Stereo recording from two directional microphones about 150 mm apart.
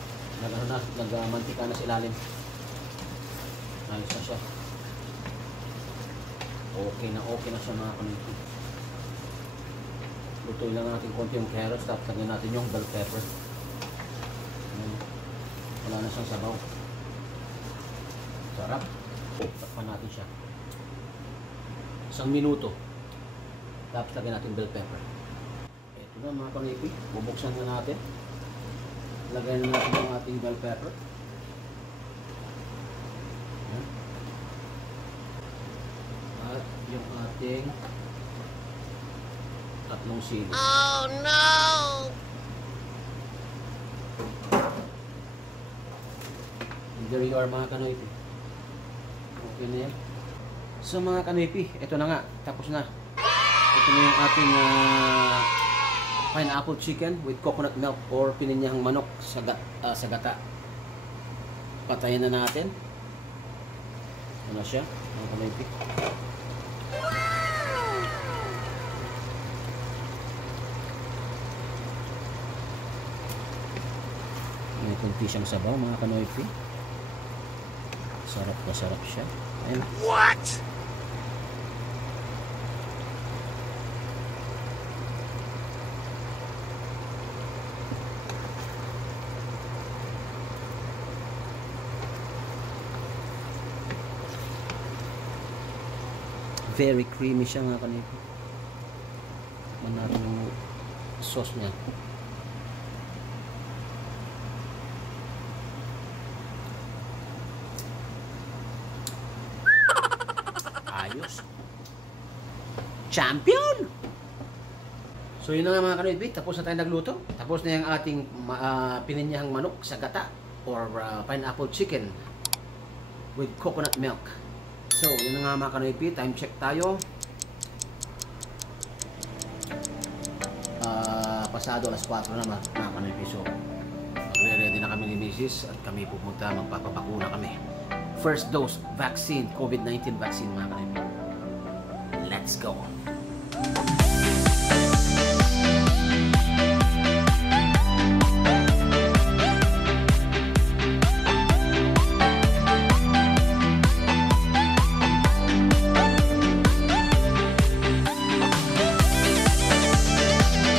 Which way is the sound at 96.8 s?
90° right.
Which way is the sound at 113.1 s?
Centre (ahead or behind).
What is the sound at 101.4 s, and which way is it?
Speech, 35° right (ahead or behind).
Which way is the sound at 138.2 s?
5° right (ahead or behind).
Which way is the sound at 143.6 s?
Centre (ahead or behind).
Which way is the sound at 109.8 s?
Centre (ahead or behind).